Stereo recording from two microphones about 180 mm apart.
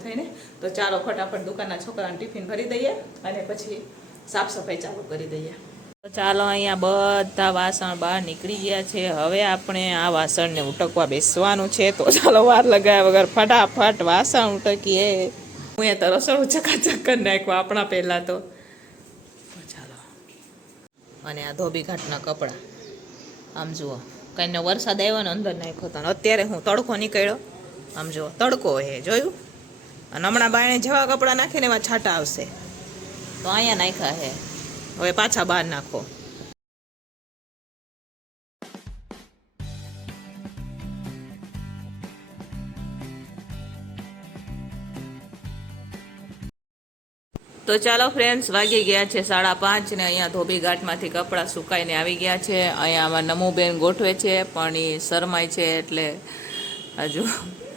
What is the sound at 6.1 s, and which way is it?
Speech, 10° right (ahead or behind).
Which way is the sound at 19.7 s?
5° left (ahead or behind).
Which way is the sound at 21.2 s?
10° right (ahead or behind).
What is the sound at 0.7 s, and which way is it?
Speech, centre (ahead or behind).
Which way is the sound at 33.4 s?
10° right (ahead or behind).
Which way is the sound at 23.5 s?
10° right (ahead or behind).